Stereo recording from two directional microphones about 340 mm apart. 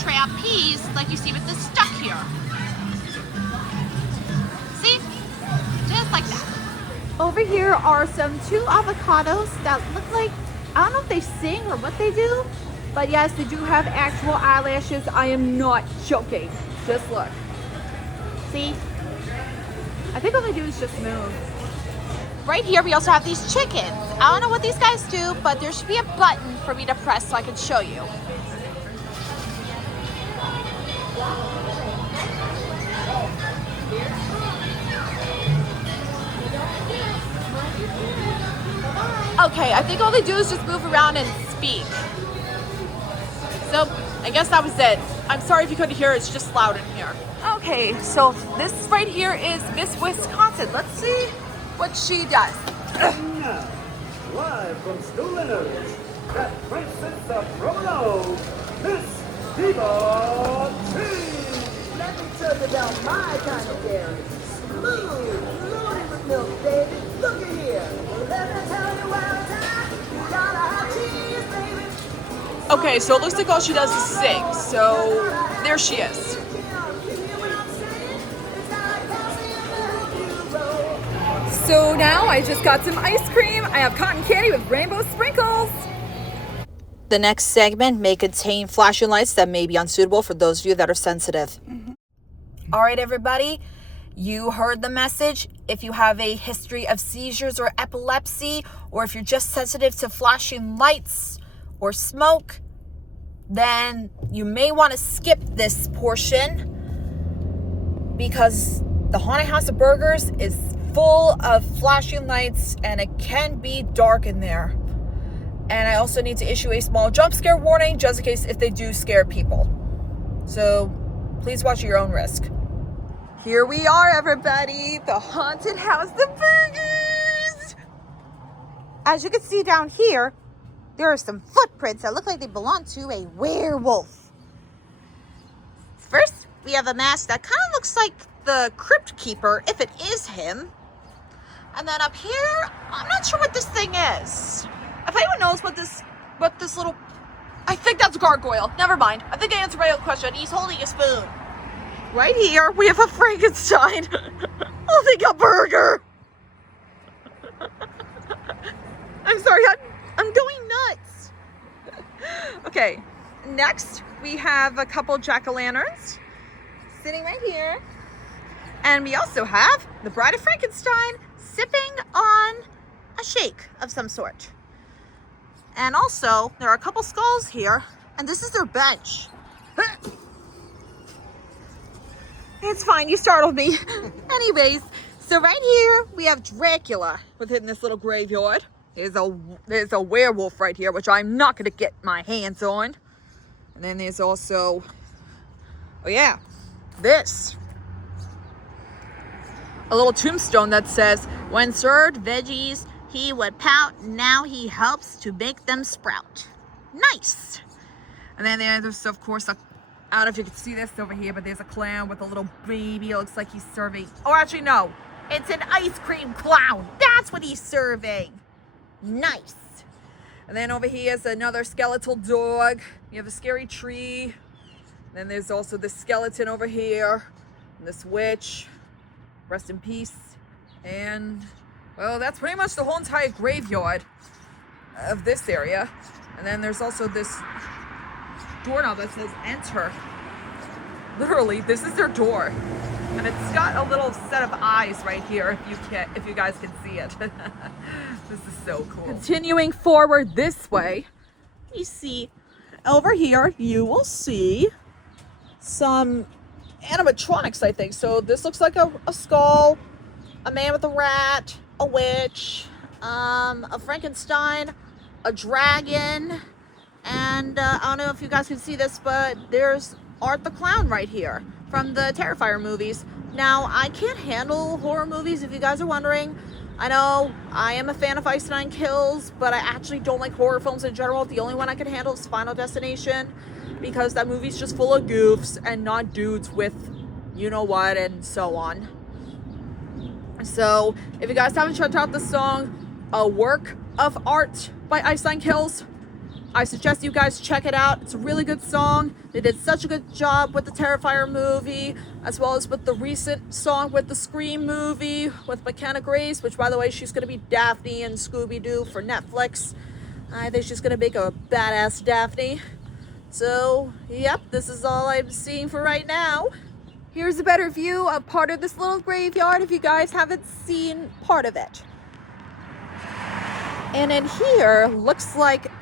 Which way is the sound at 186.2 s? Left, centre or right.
Centre.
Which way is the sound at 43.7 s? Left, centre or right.
Centre.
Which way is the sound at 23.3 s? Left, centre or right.
Centre.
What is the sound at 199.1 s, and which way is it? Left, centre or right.
Vehicle, right.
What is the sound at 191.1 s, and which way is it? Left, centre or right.
Speech, centre.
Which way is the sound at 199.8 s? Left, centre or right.
Centre.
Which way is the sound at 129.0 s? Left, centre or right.
Centre.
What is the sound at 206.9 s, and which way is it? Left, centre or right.
Speech, centre.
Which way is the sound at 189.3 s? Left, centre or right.
Centre.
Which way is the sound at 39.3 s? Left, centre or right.
Centre.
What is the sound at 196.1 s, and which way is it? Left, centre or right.
Speech, centre.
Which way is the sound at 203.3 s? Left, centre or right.
Centre.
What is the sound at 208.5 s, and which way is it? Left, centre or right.
Speech, centre.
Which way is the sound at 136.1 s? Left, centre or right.
Centre.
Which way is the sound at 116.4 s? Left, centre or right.
Centre.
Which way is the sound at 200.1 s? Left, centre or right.
Centre.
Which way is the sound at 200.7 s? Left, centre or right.
Centre.